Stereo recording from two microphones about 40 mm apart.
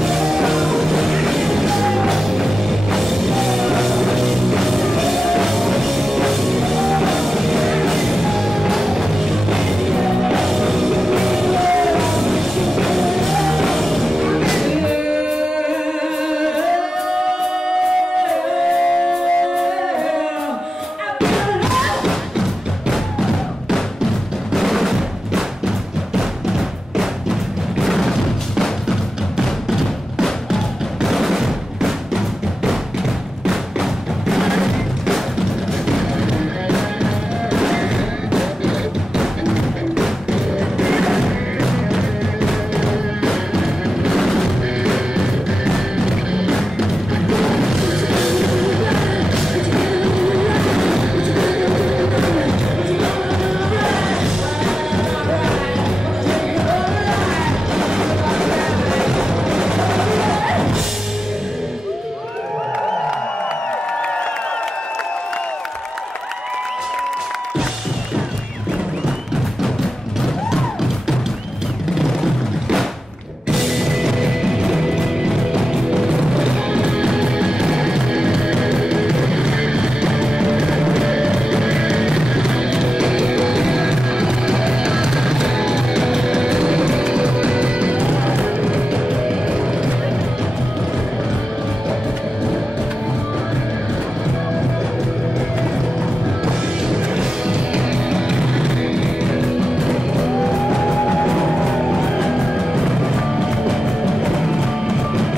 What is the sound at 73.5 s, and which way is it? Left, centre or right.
Music, centre.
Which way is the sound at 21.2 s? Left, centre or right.
Centre.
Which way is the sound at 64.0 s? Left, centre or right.
Left.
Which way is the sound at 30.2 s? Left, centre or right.
Centre.